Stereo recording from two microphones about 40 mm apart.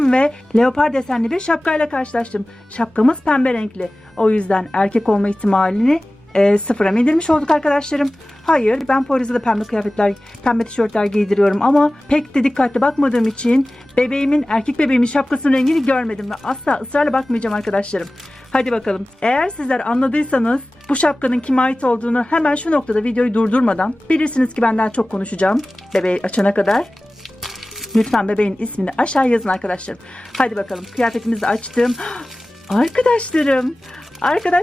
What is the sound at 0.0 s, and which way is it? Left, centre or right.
Speech, left.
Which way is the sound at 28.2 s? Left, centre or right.
Left.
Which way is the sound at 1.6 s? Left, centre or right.
Left.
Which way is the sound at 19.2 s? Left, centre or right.
Left.